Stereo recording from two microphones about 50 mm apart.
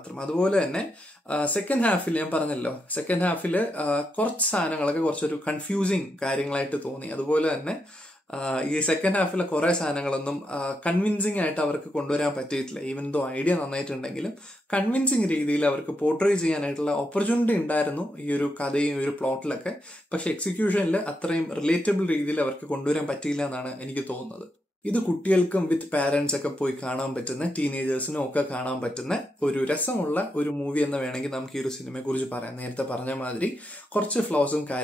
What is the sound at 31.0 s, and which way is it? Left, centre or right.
Speech, centre.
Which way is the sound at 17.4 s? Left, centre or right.
Left.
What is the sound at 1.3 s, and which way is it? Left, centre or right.
Speech, left.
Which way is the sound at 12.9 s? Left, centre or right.
Left.